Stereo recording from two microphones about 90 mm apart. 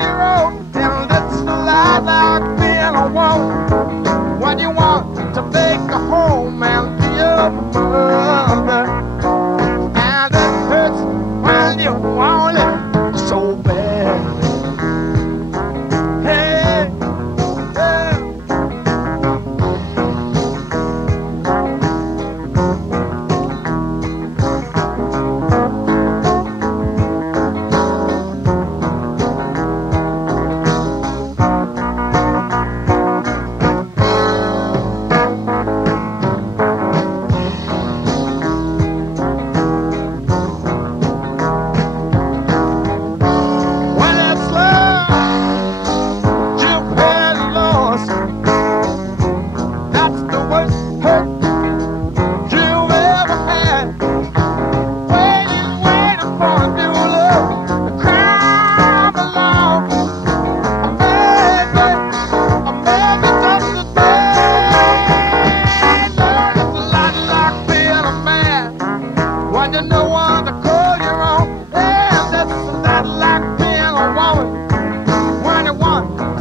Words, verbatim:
road, tell this life I've been a want. What you want to make a home and be a mother, and it hurts when you want it so bad. Hey, yeah.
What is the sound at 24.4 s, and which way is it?
Music, 40° right (ahead or behind).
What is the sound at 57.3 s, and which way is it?
Music, 45° right (ahead or behind).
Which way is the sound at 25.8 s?
45° right (ahead or behind).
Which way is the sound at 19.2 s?
40° right (ahead or behind).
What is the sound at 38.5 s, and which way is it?
Music, 40° right (ahead or behind).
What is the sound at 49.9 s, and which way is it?
Music, 40° right (ahead or behind).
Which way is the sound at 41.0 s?
40° right (ahead or behind).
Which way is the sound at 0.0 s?
45° right (ahead or behind).